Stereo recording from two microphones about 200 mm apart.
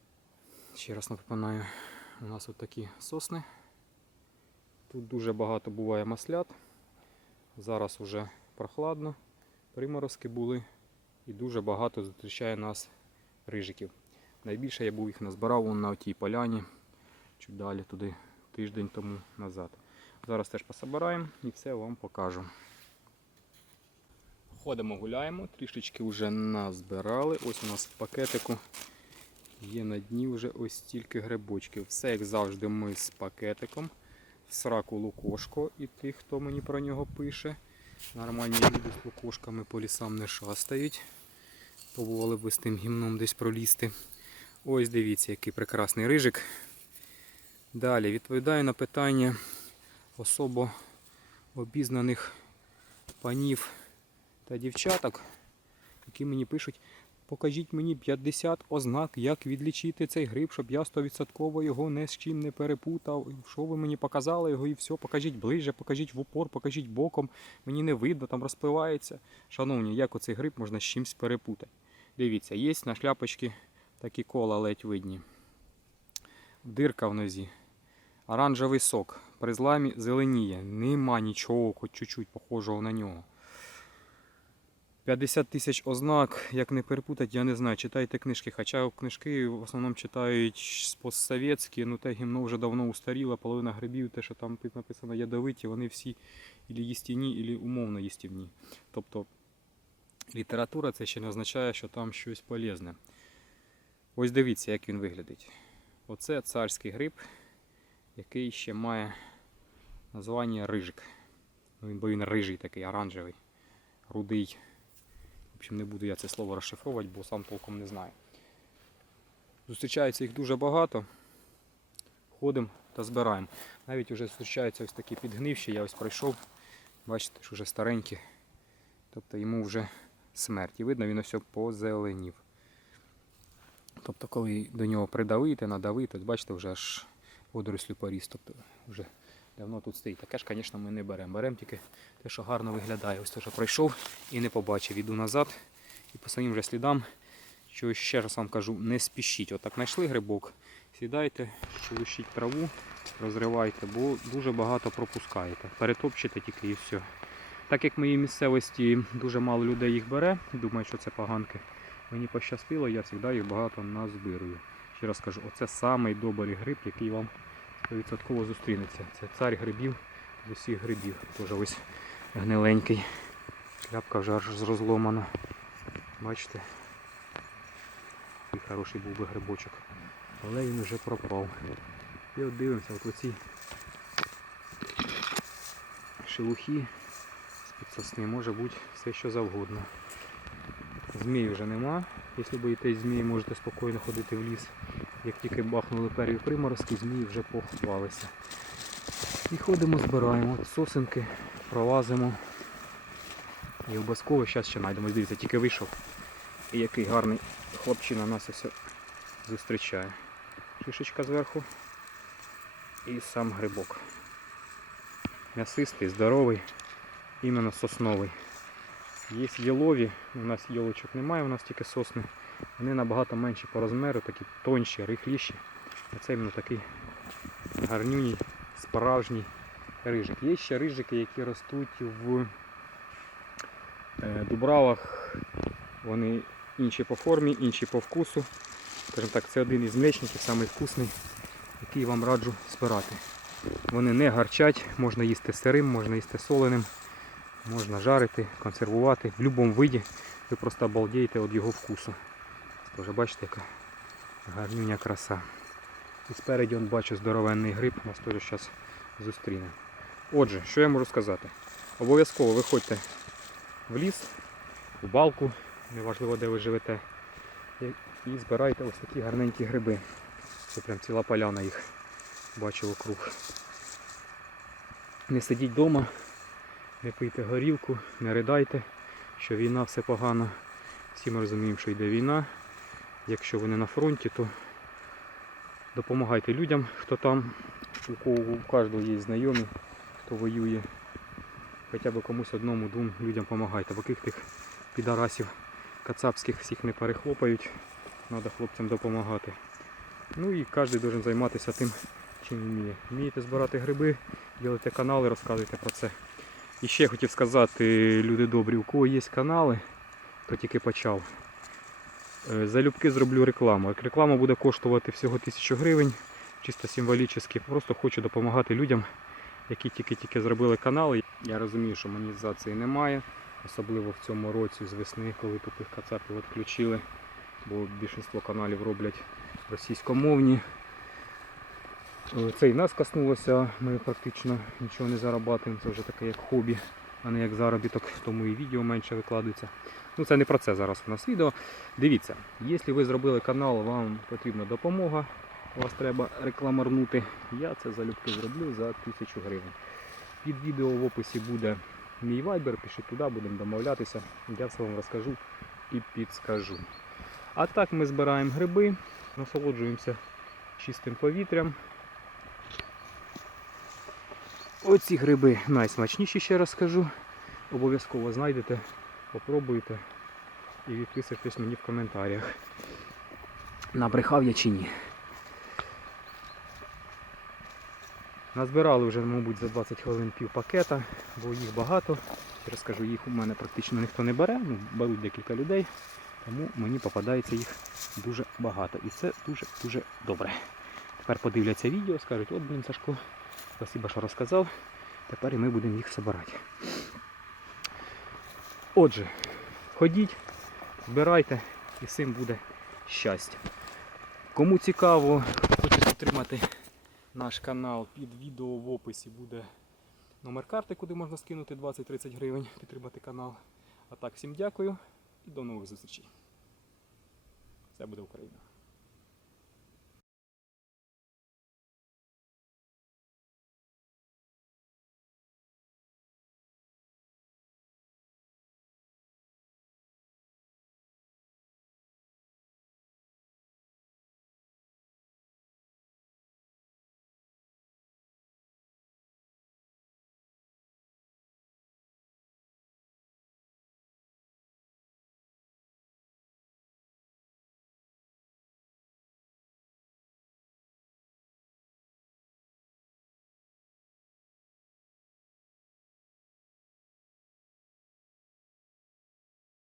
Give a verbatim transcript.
Ще раз напоминаю, у нас от такі сосни. Тут дуже багато буває маслят. Зараз вже прохладно, приморозки були і дуже багато зустрічає нас рижиків. Найбільше я був їх назбирав на тій поляні, чуть далі туди тиждень тому назад. Зараз теж пособираємо і все вам покажу. Ходимо, гуляємо, трішечки вже назбирали. Ось у нас в пакетику є на дні вже ось стільки грибочків. Все як завжди ми з пакетиком. Сраку Лукошко і тих, хто мені про нього пише. Нормальні люди з лукошками по лісам не шастають. Побували б з тим гімном десь пролізти. Ось дивіться, який прекрасний рижик. Далі відповідаю на питання особо обізнаних панів та дівчаток, які мені пишуть: покажіть мені п'ятдесят ознак, як відлічити цей гриб, щоб я сто відсотків його ні з чим не перепутав. Що ви мені показали його і все, покажіть ближче, покажіть в упор, покажіть боком. Мені не видно, там розпливається. Шановні, як оцей гриб можна з чимось перепутати? Дивіться, є на шляпочці такі кола ледь видні. Дирка в нозі. Оранжевий сок. При зламі зеленіє. Нема нічого, хоч чуть-чуть похожого на нього. п'ятдесят тисяч ознак, як не перепутати, я не знаю. Читайте книжки. Хоча книжки в основному читають постсовєтські, ну те гімно вже давно устаріло, половина грибів, те, що там написано ядовиті, вони всі ілі їстівні, ілі умовно їстівні. Тобто література це ще не означає, що там щось полезне. Ось дивіться, як він виглядить. Оце царський гриб, який ще має названня рижик. Ну, він, бо він рижий такий, оранжевий, рудий. В общем, не буду я це слово розшифровувати, бо сам толком не знаю. Зустрічається їх дуже багато. Ходимо та збираємо. Навіть вже зустрічаються ось такі підгнивші. Я ось пройшов. Бачите, що вже старенькі. Тобто йому вже смерть. І видно, він ось позеленів. Тобто, коли до нього придавити, надавити, бачите, вже аж водорослі поріс. Тобто, вже давно тут стоїть. Таке ж, звісно, ми не беремо. Беремо тільки те, що гарно виглядає. Ось теж пройшов і не побачив. Іду назад і по своїм вже слідам, що ще раз вам кажу, не спішіть. Отак знайшли грибок, сідайте, шелушіть траву, розривайте, бо дуже багато пропускаєте. Перетопчете тільки і все. Так як в моїй місцевості дуже мало людей їх бере, думаю, що це поганки, мені пощастило, я завжди їх багато назбирую. Ще раз кажу, оце самий добрий гриб, який вам сто відсотків зустрінеться. Це цар грибів з усіх грибів. Тоже ось гниленький. Шляпка вже аж розломана. Бачите? І хороший був би грибочок. Але він вже пропав. І от дивимося, от оці шелухи з-під сосни може бути все що завгодно. Змій вже нема. Якщо боїтесь змії, можете спокійно ходити в ліс. Як тільки бахнули перві приморозки, змії вже поховалися. І ходимо, збираємо. От сосенки, пролазимо. І обов'язково зараз ще знайдемо. Дивіться, тільки вийшов. І який гарний хлопчина нас ось зустрічає. Шишечка зверху. І сам грибок. М'ясистий, здоровий, іменно сосновий. Є ялові, у нас ялочок немає, у нас тільки сосни. Вони набагато менші по розміру, такі тонші, рихліші. А це іменно такий гарнюній, справжній рижик. Є ще рижики, які ростуть в В Дубравах вони інші по формі, інші по вкусу. Скажімо так, це один із млечників, самий вкусний, який вам раджу збирати. Вони не гарчать, можна їсти сирим, можна їсти соленим, можна жарити, консервувати. В будь-якому виді ви просто обалдієте від його вкусу. Вже бачите, яка гарнюня краса. І спереді он, бачу здоровенний гриб, нас теж зараз зустріне. Отже, що я можу сказати? Обов'язково виходьте в ліс, в балку, неважливо де ви живете, і збирайте ось такі гарненькі гриби. Це прям ціла поляна їх бачу округ. Не сидіть вдома, не пийте горілку, не ридайте, що війна все погано. Всі ми розуміємо, що йде війна. Якщо ви не на фронті, то допомагайте людям, хто там, у кого у кожного є знайомі, хто воює. Хоча б комусь одному-двом людям допомагайте, бо яких тих підарасів кацапських всіх не перехлопають, треба хлопцям допомагати. Ну і кожен має займатися тим, чим вміє. Вмієте збирати гриби, робите канали, розказуйте про це. І ще хотів сказати, люди добрі, у кого є канали, хто тільки почав, залюбки зроблю рекламу. Як реклама буде коштувати всього тисячу гривень, чисто символічно, просто хочу допомагати людям, які тільки-тільки зробили канали. Я розумію, що монетизації немає, особливо в цьому році з весни, коли тупих кацапів відключили, бо більшість каналів роблять російськомовні. Це і нас коснулося, ми практично нічого не заробляємо, це вже таке як хобі, а не як заробіток, тому і відео менше викладується. Ну це не про це зараз у нас відео. Дивіться, якщо ви зробили канал, вам потрібна допомога, вас треба рекламарнути, я це залюбки зроблю за тисячу гривень. Під відео в описі буде мій вайбер, пишіть туди, будемо домовлятися, я все вам розкажу і підскажу. А так ми збираємо гриби, насолоджуємося чистим повітрям. Оці гриби найсмачніші, ще раз скажу. Обов'язково знайдете, попробуйте і відписуйтесь мені в коментарях, набрехав я чи ні. Назбирали вже, мабуть, за двадцять хвилин пів пакета, бо їх багато. Я розкажу, їх у мене практично ніхто не бере, ну, беруть декілька людей, тому мені попадається їх дуже багато. І це дуже-дуже добре. Тепер подивляться відео, скажуть, от, блін, Сашко, спасибо, що розказав, тепер і ми будемо їх збирати. Отже, ходіть, збирайте і всім буде щастя. Кому цікаво, хоче підтримати наш канал, під відео в описі буде номер карти, куди можна скинути двадцять-тридцять гривень, підтримати канал. А так, всім дякую і до нових зустрічей. Це буде Україна.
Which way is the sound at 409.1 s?
5° left (ahead or behind).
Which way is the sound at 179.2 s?
20° left (ahead or behind).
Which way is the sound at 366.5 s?
15° left (ahead or behind).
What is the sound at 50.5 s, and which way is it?
Speech, 10° left (ahead or behind).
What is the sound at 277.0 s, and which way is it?
Speech, 15° left (ahead or behind).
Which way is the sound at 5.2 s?
5° left (ahead or behind).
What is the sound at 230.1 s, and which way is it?
Speech, 10° left (ahead or behind).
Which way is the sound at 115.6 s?
5° left (ahead or behind).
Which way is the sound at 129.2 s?
5° left (ahead or behind).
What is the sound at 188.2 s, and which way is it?
Speech, 15° left (ahead or behind).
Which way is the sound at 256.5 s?
15° left (ahead or behind).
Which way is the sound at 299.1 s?
15° left (ahead or behind).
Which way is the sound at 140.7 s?
15° left (ahead or behind).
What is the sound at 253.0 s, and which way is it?
Speech, 20° left (ahead or behind).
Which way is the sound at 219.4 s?
15° left (ahead or behind).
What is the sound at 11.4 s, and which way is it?
Speech, 5° left (ahead or behind).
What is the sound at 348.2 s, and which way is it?
Speech, 10° left (ahead or behind).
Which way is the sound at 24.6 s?
5° left (ahead or behind).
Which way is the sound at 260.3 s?
15° left (ahead or behind).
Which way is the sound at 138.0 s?
5° left (ahead or behind).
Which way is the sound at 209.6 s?
15° left (ahead or behind).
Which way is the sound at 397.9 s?
20° left (ahead or behind).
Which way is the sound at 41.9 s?
20° left (ahead or behind).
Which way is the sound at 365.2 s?
15° left (ahead or behind).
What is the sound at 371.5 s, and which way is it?
Speech, 15° left (ahead or behind).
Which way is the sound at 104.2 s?
Centre (ahead or behind).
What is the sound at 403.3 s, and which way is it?
Speech, 20° left (ahead or behind).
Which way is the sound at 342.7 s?
10° left (ahead or behind).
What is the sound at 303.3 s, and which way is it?
Speech, 10° left (ahead or behind).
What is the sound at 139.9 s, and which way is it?
Speech, 5° left (ahead or behind).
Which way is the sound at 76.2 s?
Centre (ahead or behind).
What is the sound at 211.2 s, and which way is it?
Speech, 15° left (ahead or behind).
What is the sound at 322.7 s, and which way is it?
Speech, 10° left (ahead or behind).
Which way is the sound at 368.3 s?
10° left (ahead or behind).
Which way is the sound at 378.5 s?
15° left (ahead or behind).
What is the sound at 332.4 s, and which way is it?
Speech, 10° left (ahead or behind).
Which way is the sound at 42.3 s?
10° left (ahead or behind).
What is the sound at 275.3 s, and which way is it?
Speech, 15° left (ahead or behind).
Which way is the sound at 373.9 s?
15° left (ahead or behind).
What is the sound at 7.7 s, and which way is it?
Speech, 5° left (ahead or behind).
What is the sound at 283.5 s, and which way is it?
Speech, 15° left (ahead or behind).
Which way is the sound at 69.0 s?
Centre (ahead or behind).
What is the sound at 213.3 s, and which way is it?
Speech, 15° left (ahead or behind).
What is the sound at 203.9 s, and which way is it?
Speech, 15° left (ahead or behind).